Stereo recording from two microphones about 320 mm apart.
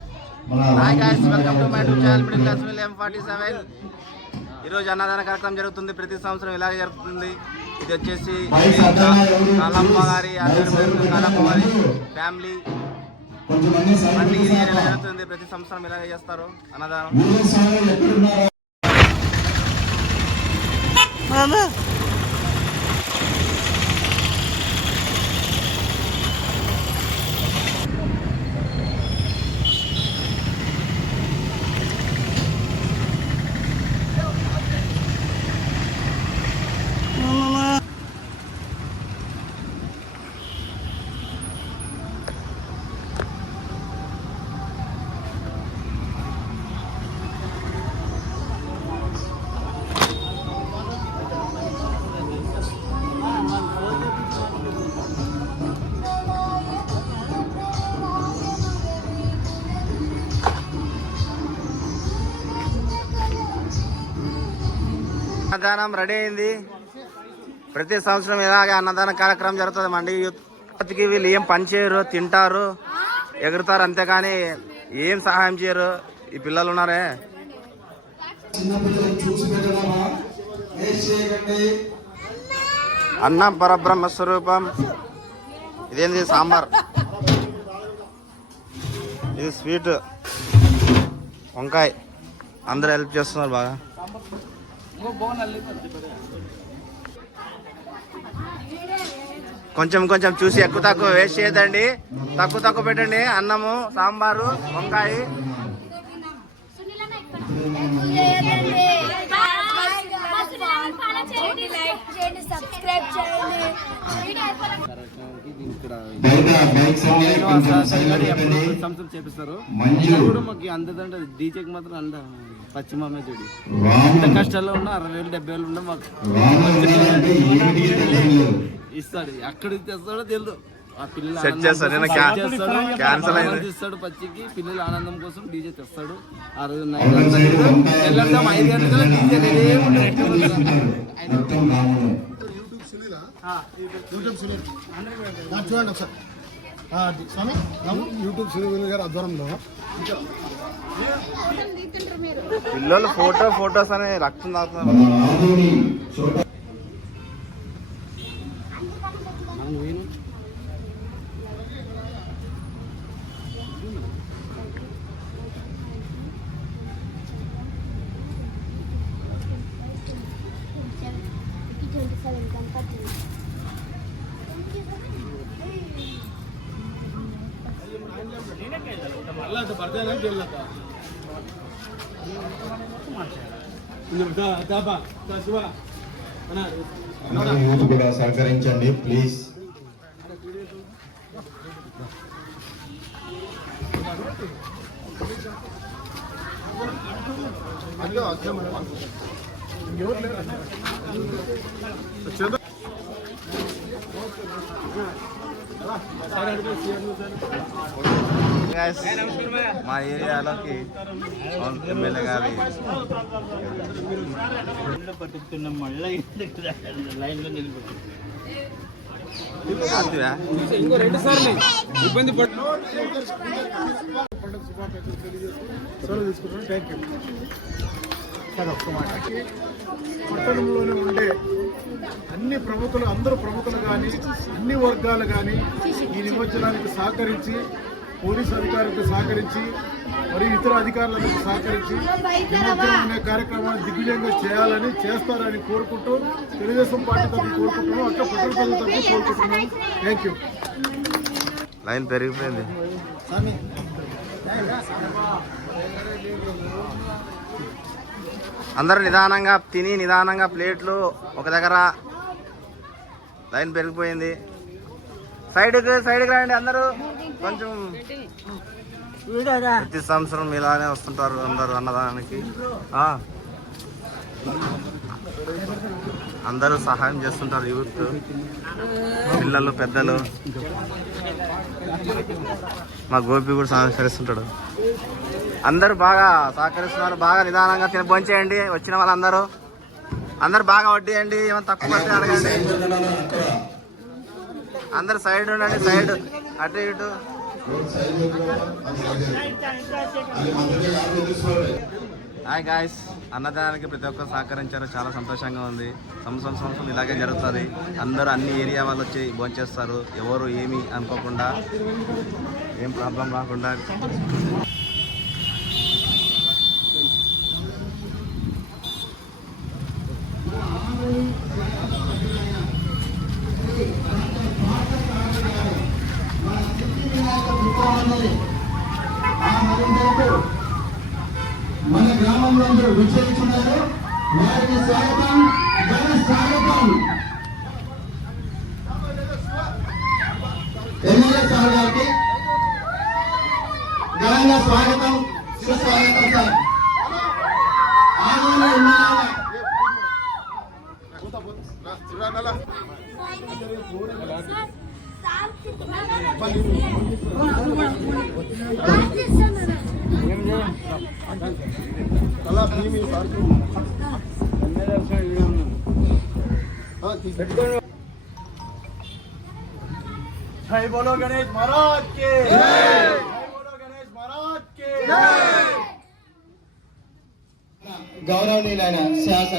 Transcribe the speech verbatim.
Hi guys, welcome to my YouTube channel middle class will M forty seven. ఈరోజు అన్నదాన కార్యక్రమం జరుగుతుంది. ప్రతి సంవత్సరం ఇలాగే జరుగుతుంది. ఇది వచ్చేసి కాలమ్మ గారి కాలమ్మ గారి ఫ్యామిలీ ఇలా జరుగుతుంది. ప్రతి సంవత్సరం ఇలాగే చేస్తారు అన్నదానం. అన్నదానం రెడీ అయింది. ప్రతి సంవత్సరం ఇలాగే అన్నదాన కార్యక్రమం జరుగుతుంది. మండి యూత్కి వీళ్ళు ఏం పని చేయరు, తింటారు, ఎగురుతారు, అంతేకాని ఏం సహాయం చేయరు. ఈ పిల్లలు ఉన్నారే అన్నం పరబ్రహ్మ స్వరూపం. ఇదేంది సాంబార్, ఇది స్వీట్ వంకాయ. అందరూ హెల్ప్ చేస్తున్నారు బాగా. కొంచెం కొంచెం చూసి ఎక్కువ తక్కువ వేస్ట్ చేయదండి. తక్కువ తక్కువ పెట్టండి. అన్నము, సాంబారు, వంకాయ. చేపిస్తారు మాకు అందదంటే డీజేకి మాత్రం అంద పశ్చిమమే చూడు. ఎంత కష్టాల్లో ఉన్నా అరవై వేలు డెబ్బై వేలు ఉన్నా మాకు ఇస్తాడు. అక్కడికి తెస్తాడో తెలియదు. ఆ పిల్లలు ఇస్తాడు పచ్చికి. పిల్లల ఆనందం కోసం డీజే తెస్తాడు. ఆ రోజు నైట్ తెల్లారుదాం ఐదు గంటల డీజే రెడీ చూడండి ఒకసారి. స్వామి యూట్యూబ్ సునీల్ గారి ఆధ్వర్యంలో పిల్లలు ఫోటో ఫోటోస్ అనే రక్తం తాగుతున్నారు. సహకరించండి ప్లీజ్. మా ఏరియాలోకి ఎమ్మెల్యే గారి పట్టుకున్న మళ్ళీ లైన్లో నిలబడి ఇంకో రెండు సార్లు ఇబ్బంది పడు పండుగ శుభాకాంక్షలు తెలియజేస్తూ తీసుకుంటాం. Thank you sir. ఒక్క మాటకి పట్టణంలోనే ఉండే అన్ని ప్రముఖులు అందరూ ప్రముఖులు కానీ అన్ని వర్గాలు కానీ ఈ నిమజ్జనానికి సహకరించి పోలీసు అధికారులకు సహకరించి మరియు ఇతర అధికారులకు సహకరించి నిమజ్జనం అనే కార్యక్రమాన్ని దిగ్విజయంగా చేయాలని చేస్తారని కోరుకుంటూ తెలుగుదేశం పార్టీ తరఫున కోరుకుంటున్నాం. అక్కడ పట్టణ ప్రజల తరఫున కోరుకుంటున్నాం. Thank you. లైన్ పెరిగిపోయింది. అందరూ నిదానంగా తిని నిదానంగా ప్లేట్లు ఒక దగ్గర. లైన్ పెరిగిపోయింది. సైడ్కి సైడ్కి రండి అందరూ. కొంచెం ప్రతి సంవత్సరం ఇలానే వస్తుంటారు అందరూ అన్నదానానికి. అందరూ సహాయం చేస్తుంటారు, యూత్, పిల్లలు, పెద్దలు. మా గోపి కూడా సహకరిస్తుంటాడు. అందరూ బాగా సహకరిస్తున్నారు. బాగా నిదానంగా తిని భోంచేయండి. వచ్చిన వాళ్ళందరూ అందరు బాగా వడ్డీయండి. ఏమైనా తక్కువ పడితే అడగండి. అందరు సైడ్ ఉండండి. సైడ్ అటు ఇటు. హాయ్ గాయ్స్, అన్నదానానికి ప్రతి ఒక్కరు సహకరించారు. చాలా సంతోషంగా ఉంది. సంవత్సరం సంవత్సరం ఇలాగే జరుగుతుంది. అందరూ అన్ని ఏరియా వాళ్ళు వచ్చి భోంచేస్తారు. ఎవరు ఏమి అనుకోకుండా, ఏం ప్రాబ్లం రాకుండా. మన గ్రామంలో విచ్చేస్తున్నారు. వారికి స్వాగతం, స్వాగతం. ఎమ్మెల్యే సార్ గారికి ఘనంగా స్వాగతం, సుస్వాగతం సార్. ఆగోని ఎమ్మెల్యే जय बोलो गणेश महाराज के जय बोलो गणेश महाराज के जय. गौरवनीయులైన శాసన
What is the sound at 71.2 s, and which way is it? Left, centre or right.
Speech, centre.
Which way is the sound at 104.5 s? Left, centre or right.
Centre.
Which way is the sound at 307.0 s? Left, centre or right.
Centre.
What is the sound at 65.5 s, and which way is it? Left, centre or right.
Music, centre.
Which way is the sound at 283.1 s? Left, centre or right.
Centre.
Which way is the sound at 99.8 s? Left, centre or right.
Centre.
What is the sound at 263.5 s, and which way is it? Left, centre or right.
Speech, centre.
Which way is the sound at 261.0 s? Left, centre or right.
Centre.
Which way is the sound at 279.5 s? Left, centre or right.
Centre.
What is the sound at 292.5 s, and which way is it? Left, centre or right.
Speech, centre.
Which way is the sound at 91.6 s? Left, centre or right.
Centre.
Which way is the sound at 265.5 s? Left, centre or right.
Centre.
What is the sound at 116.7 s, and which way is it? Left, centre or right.
Speech, left.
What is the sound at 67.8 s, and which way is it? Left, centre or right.
A man's voice, centre.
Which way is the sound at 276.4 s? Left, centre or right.
Centre.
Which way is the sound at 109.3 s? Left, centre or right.
Centre.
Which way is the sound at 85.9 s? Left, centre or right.
Centre.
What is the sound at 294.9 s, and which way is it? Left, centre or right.
A man's voice, centre.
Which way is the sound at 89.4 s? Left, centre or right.
Centre.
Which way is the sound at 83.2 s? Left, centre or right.
Centre.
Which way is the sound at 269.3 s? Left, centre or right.
Centre.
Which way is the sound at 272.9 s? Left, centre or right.
Centre.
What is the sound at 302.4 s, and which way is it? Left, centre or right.
A man's voice, centre.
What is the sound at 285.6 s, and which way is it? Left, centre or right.
A man's voice, centre.